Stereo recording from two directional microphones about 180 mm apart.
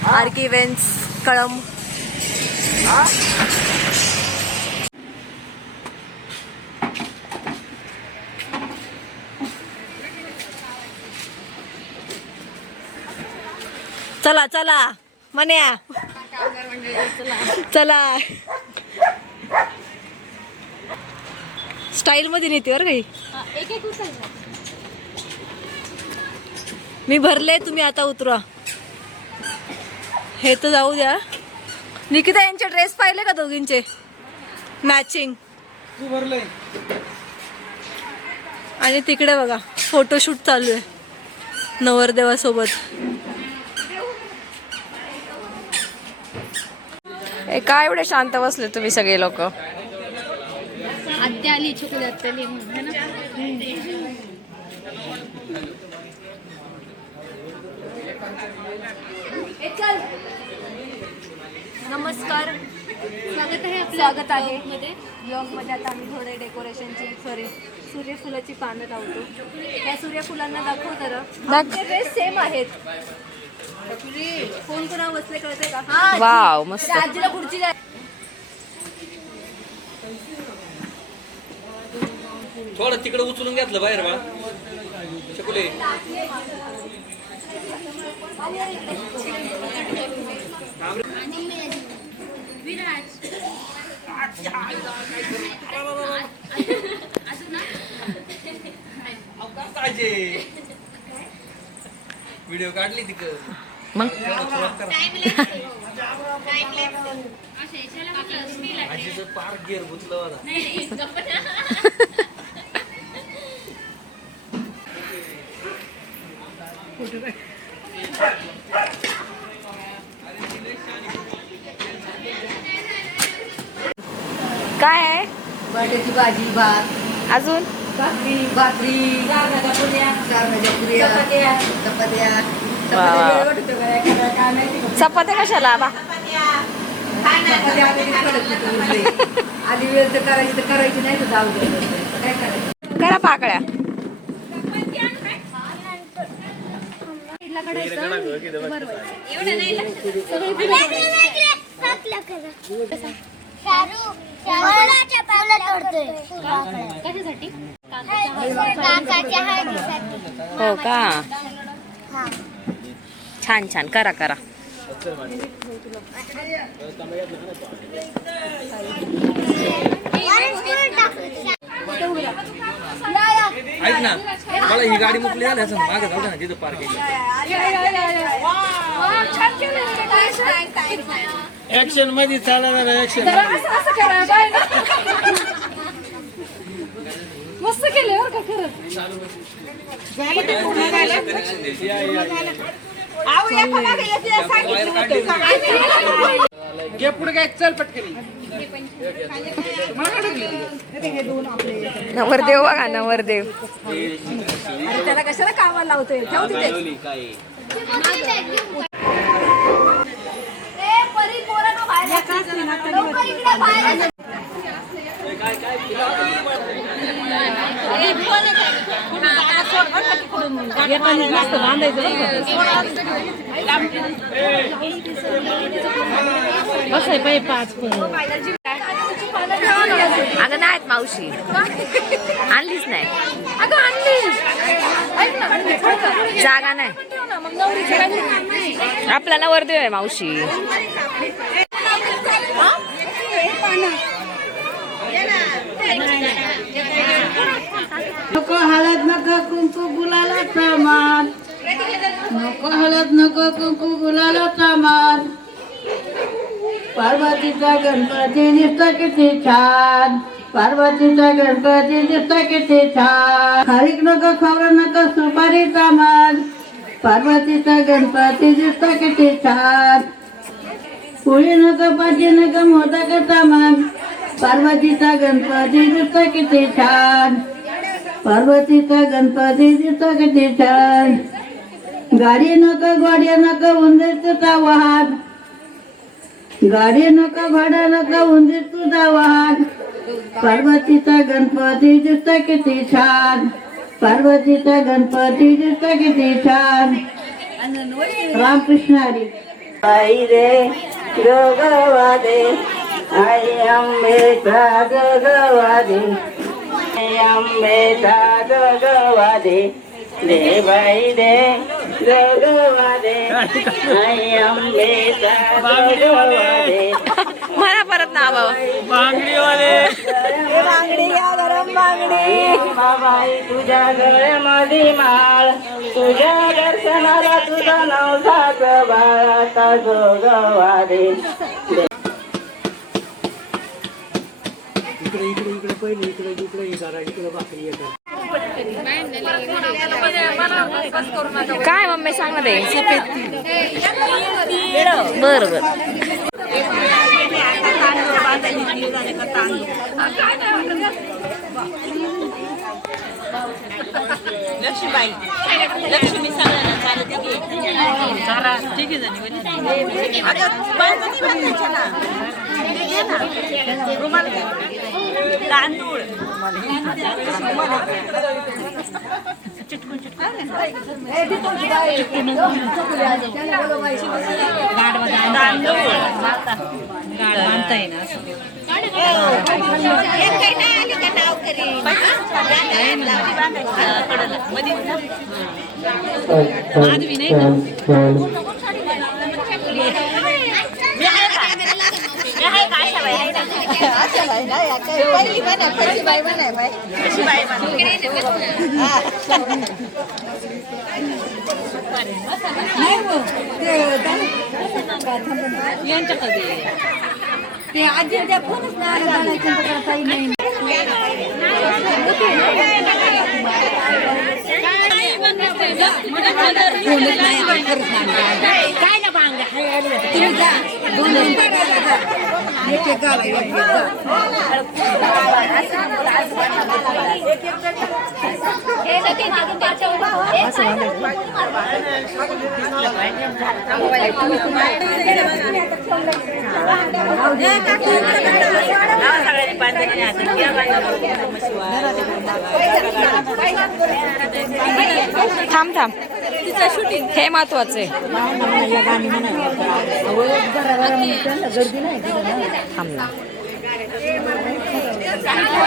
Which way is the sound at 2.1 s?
50° right (ahead or behind).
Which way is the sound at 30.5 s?
35° left (ahead or behind).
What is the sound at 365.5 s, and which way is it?
Speech, 10° left (ahead or behind).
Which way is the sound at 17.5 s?
40° left (ahead or behind).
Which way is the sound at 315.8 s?
50° left (ahead or behind).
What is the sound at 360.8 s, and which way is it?
Speech, 25° left (ahead or behind).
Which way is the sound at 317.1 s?
5° left (ahead or behind).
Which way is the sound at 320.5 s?
20° right (ahead or behind).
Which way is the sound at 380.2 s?
50° left (ahead or behind).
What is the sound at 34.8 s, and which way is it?
Speech, 35° left (ahead or behind).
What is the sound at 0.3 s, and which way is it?
Speech, 15° left (ahead or behind).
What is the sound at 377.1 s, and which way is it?
Speech, 40° left (ahead or behind).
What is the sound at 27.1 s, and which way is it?
Speech, 35° left (ahead or behind).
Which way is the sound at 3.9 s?
40° left (ahead or behind).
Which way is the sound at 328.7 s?
30° right (ahead or behind).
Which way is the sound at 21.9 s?
45° left (ahead or behind).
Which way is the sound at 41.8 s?
30° left (ahead or behind).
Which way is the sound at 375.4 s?
Centre (ahead or behind).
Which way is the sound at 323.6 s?
55° left (ahead or behind).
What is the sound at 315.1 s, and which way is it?
Speech, 35° left (ahead or behind).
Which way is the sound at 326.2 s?
35° left (ahead or behind).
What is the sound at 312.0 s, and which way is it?
Speech, 60° left (ahead or behind).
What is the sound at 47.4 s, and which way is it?
Speech, 10° left (ahead or behind).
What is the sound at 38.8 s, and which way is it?
Speech, 25° left (ahead or behind).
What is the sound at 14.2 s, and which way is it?
A woman's voice, 30° left (ahead or behind).